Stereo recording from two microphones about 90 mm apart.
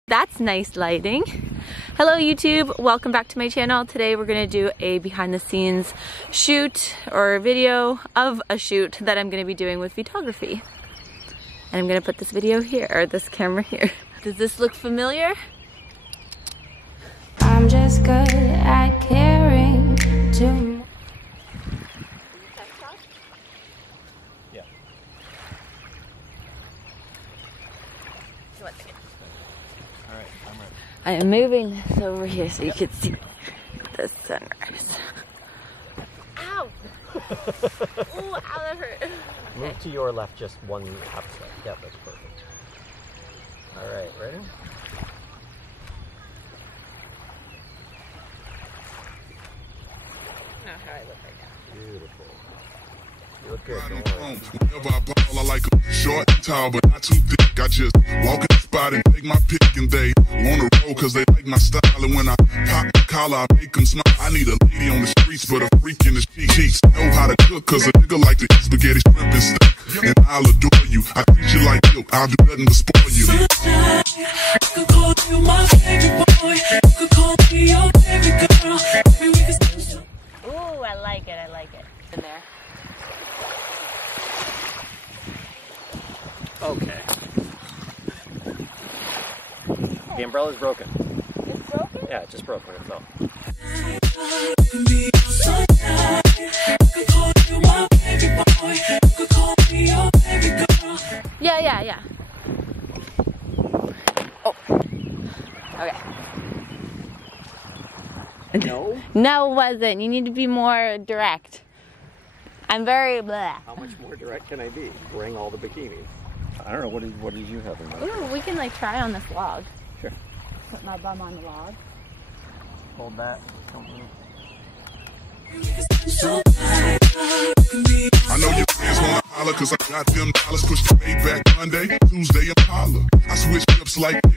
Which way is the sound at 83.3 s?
20° left (ahead or behind).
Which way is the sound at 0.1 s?
10° right (ahead or behind).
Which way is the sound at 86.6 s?
20° left (ahead or behind).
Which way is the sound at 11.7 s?
20° right (ahead or behind).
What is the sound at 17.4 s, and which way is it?
Music, centre (ahead or behind).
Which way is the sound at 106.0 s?
20° left (ahead or behind).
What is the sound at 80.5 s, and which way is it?
Boat, 25° left (ahead or behind).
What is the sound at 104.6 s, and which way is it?
Goose, 20° left (ahead or behind).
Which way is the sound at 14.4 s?
5° right (ahead or behind).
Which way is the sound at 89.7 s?
20° left (ahead or behind).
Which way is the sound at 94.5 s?
Centre (ahead or behind).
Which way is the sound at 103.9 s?
20° right (ahead or behind).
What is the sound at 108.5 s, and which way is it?
A woman's voice, 20° left (ahead or behind).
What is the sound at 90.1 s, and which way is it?
Boat, 15° left (ahead or behind).